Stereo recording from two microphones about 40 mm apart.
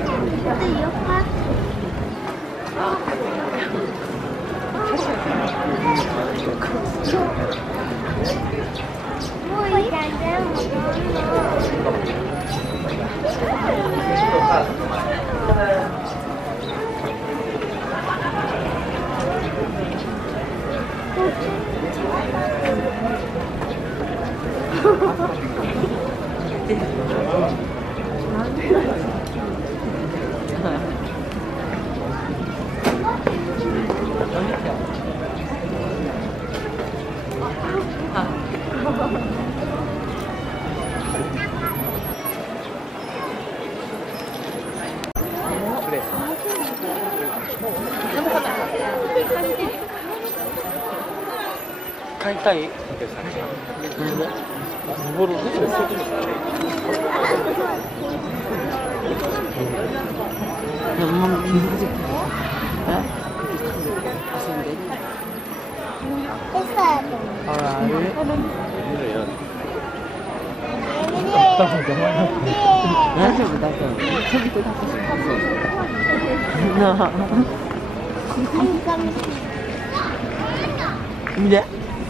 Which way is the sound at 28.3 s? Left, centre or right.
Centre.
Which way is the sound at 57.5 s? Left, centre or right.
Centre.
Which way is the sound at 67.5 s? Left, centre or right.
Right.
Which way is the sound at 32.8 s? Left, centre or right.
Centre.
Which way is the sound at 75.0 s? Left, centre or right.
Centre.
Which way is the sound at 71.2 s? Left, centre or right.
Centre.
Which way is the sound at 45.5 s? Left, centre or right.
Centre.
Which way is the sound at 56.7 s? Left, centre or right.
Centre.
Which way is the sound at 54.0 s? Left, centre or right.
Right.